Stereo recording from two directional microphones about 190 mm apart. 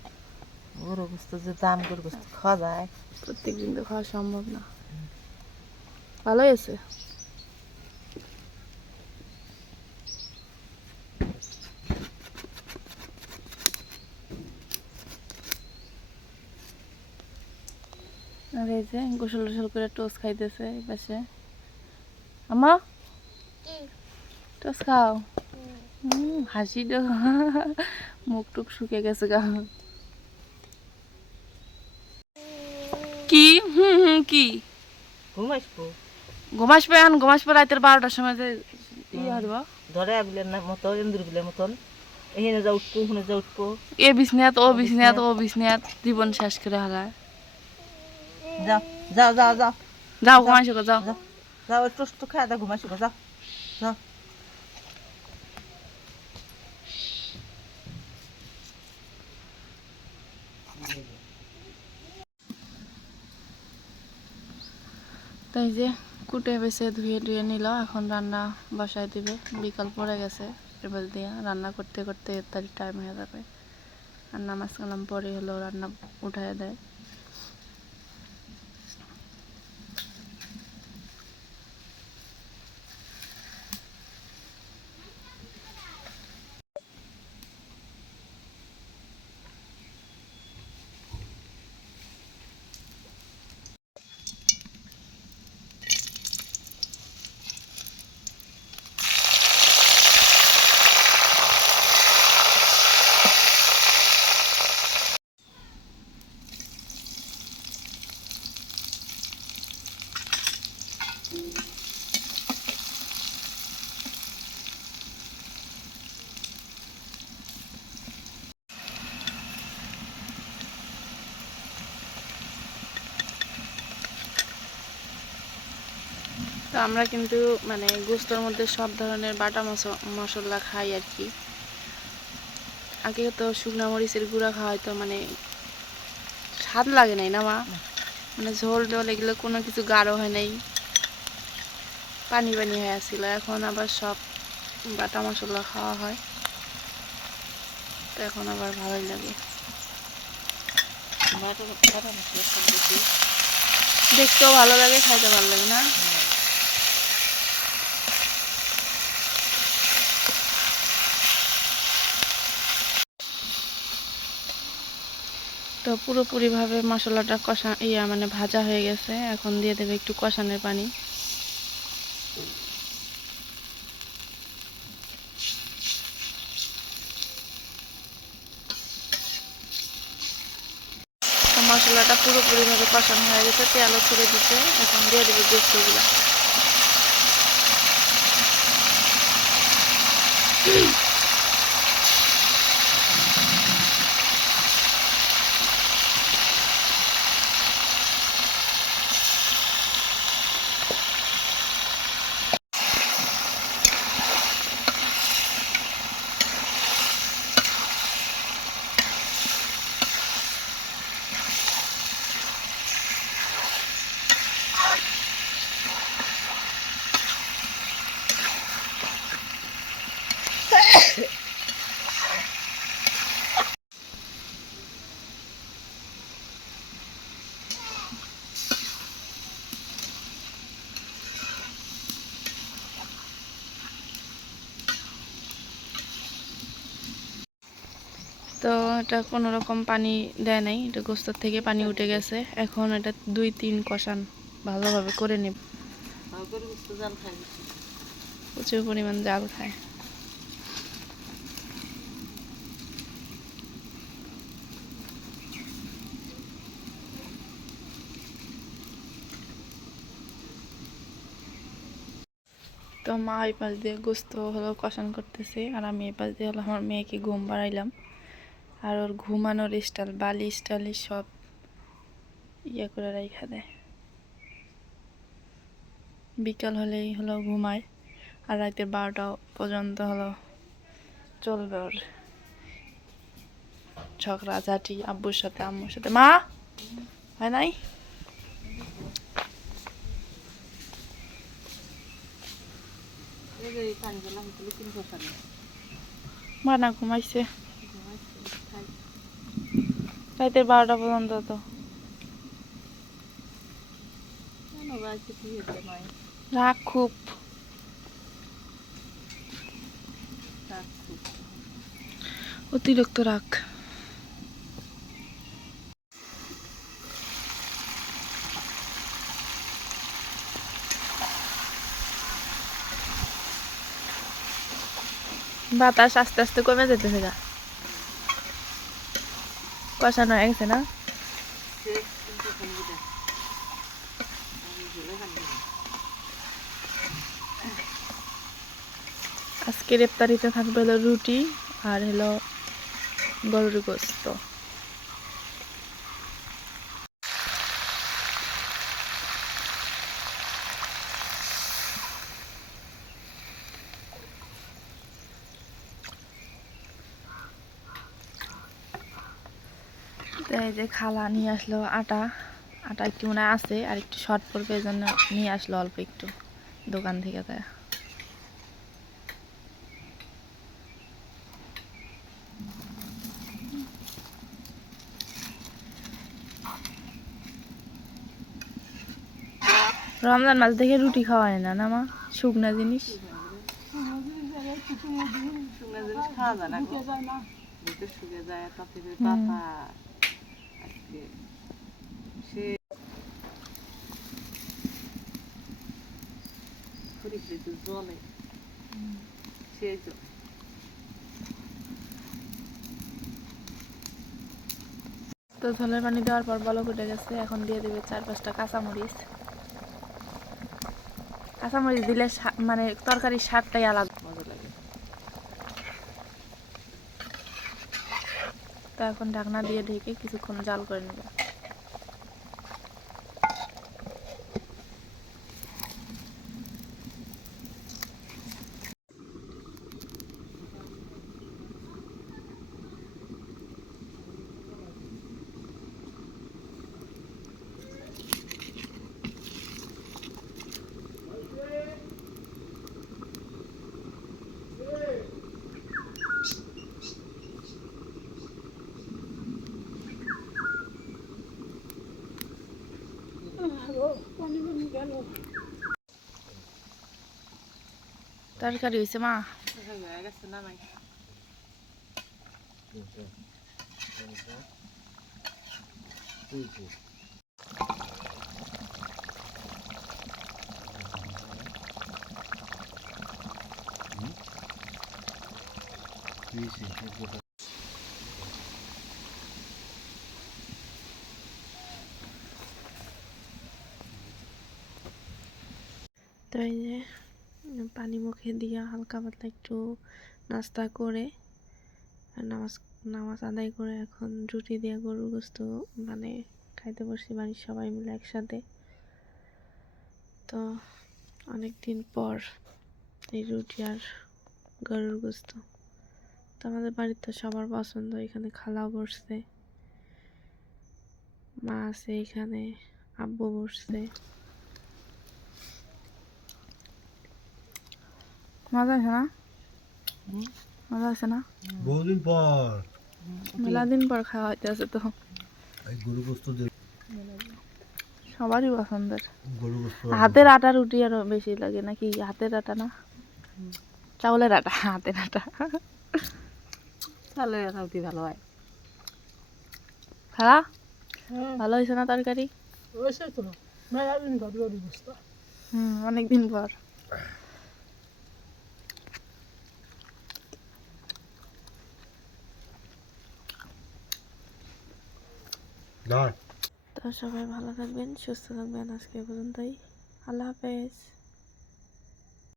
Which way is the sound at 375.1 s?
Centre (ahead or behind).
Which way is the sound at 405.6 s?
5° left (ahead or behind).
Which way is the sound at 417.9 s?
20° right (ahead or behind).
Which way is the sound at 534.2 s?
Centre (ahead or behind).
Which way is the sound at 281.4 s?
5° right (ahead or behind).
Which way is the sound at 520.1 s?
50° left (ahead or behind).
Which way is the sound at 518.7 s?
15° left (ahead or behind).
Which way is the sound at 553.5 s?
55° left (ahead or behind).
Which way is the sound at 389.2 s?
5° left (ahead or behind).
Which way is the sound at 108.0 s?
20° right (ahead or behind).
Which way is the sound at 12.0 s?
5° right (ahead or behind).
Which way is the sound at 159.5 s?
10° right (ahead or behind).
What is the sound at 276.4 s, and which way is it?
Speech, centre (ahead or behind).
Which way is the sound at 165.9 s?
Centre (ahead or behind).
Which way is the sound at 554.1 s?
55° left (ahead or behind).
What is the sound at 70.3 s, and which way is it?
Speech, 10° left (ahead or behind).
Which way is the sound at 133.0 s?
Centre (ahead or behind).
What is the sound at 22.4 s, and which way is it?
Speech, 10° left (ahead or behind).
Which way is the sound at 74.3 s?
10° left (ahead or behind).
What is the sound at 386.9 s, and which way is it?
Speech, 25° right (ahead or behind).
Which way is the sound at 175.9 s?
25° right (ahead or behind).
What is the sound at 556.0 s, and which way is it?
Vehicle, 55° left (ahead or behind).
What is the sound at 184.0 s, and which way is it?
Speech, 25° right (ahead or behind).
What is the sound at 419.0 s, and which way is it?
Speech, 10° left (ahead or behind).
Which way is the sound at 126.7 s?
10° left (ahead or behind).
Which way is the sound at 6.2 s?
20° right (ahead or behind).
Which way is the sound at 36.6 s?
Centre (ahead or behind).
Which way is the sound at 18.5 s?
10° left (ahead or behind).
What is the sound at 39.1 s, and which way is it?
Speech, 10° right (ahead or behind).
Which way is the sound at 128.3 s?
10° left (ahead or behind).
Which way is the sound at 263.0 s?
Centre (ahead or behind).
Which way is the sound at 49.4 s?
20° right (ahead or behind).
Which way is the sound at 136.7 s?
5° left (ahead or behind).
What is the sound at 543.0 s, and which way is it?
Speech, 15° right (ahead or behind).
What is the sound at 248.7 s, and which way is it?
Speech, 5° left (ahead or behind).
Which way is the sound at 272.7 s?
5° right (ahead or behind).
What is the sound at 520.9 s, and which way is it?
Speech, 10° left (ahead or behind).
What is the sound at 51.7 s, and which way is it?
Speech, centre (ahead or behind).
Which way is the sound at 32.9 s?
5° left (ahead or behind).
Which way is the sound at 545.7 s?
15° left (ahead or behind).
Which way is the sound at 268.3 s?
5° right (ahead or behind).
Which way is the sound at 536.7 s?
Centre (ahead or behind).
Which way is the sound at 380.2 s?
5° left (ahead or behind).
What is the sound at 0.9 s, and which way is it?
Speech, 15° right (ahead or behind).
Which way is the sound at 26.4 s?
5° left (ahead or behind).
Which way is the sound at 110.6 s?
25° right (ahead or behind).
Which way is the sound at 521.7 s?
60° left (ahead or behind).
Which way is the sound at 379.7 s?
20° right (ahead or behind).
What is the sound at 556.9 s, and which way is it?
A woman's voice, 10° left (ahead or behind).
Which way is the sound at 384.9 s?
15° right (ahead or behind).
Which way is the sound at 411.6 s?
10° left (ahead or behind).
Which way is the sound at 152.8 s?
25° right (ahead or behind).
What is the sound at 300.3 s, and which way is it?
Speech, 5° right (ahead or behind).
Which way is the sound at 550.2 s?
20° left (ahead or behind).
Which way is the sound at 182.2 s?
25° right (ahead or behind).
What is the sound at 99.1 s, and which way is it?
Frying, 25° right (ahead or behind).